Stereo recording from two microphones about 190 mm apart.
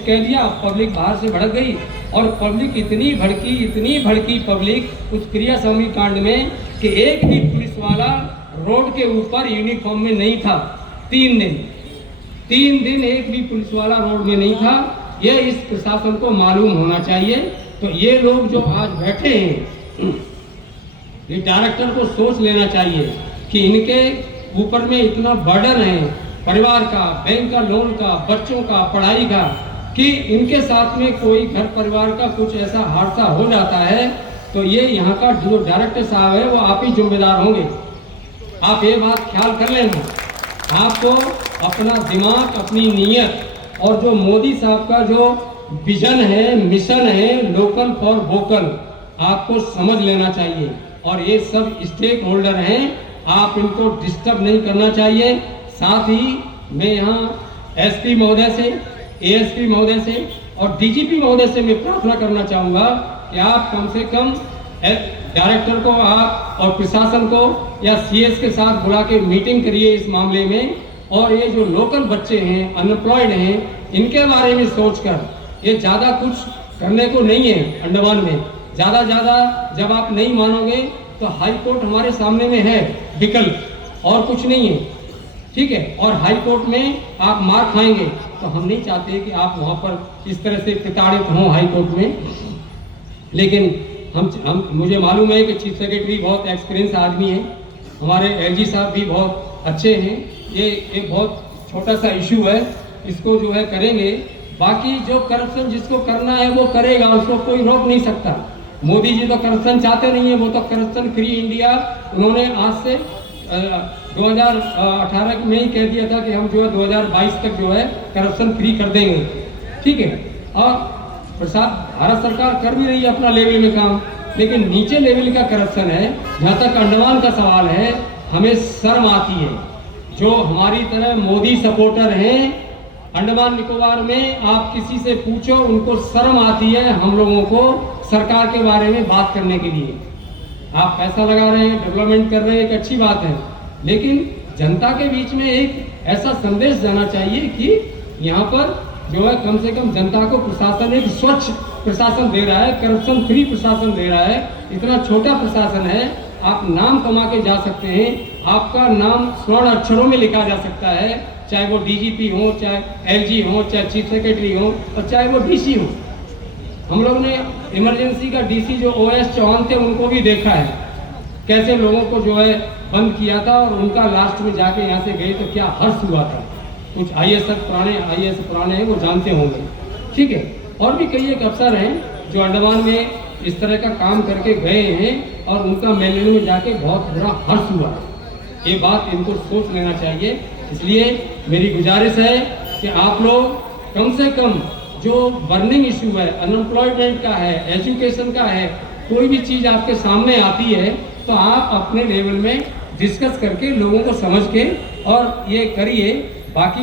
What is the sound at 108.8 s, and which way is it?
A man's voice, 50° left (ahead or behind).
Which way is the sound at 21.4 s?
50° left (ahead or behind).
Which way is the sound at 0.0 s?
55° left (ahead or behind).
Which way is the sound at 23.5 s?
50° left (ahead or behind).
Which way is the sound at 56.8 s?
55° left (ahead or behind).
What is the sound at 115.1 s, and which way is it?
A man's voice, 55° left (ahead or behind).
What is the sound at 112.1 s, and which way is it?
A man's voice, 55° left (ahead or behind).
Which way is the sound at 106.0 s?
55° left (ahead or behind).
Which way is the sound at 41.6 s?
55° left (ahead or behind).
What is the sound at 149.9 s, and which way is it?
A man's voice, 55° left (ahead or behind).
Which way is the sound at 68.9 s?
55° left (ahead or behind).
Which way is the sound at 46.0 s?
55° left (ahead or behind).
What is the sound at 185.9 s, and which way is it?
A man's voice, 50° left (ahead or behind).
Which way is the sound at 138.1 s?
55° left (ahead or behind).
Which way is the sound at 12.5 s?
55° left (ahead or behind).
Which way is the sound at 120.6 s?
55° left (ahead or behind).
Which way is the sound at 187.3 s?
55° left (ahead or behind).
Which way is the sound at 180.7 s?
55° left (ahead or behind).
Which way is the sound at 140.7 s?
55° left (ahead or behind).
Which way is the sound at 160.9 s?
55° left (ahead or behind).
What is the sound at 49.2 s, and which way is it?
A man's voice, 50° left (ahead or behind).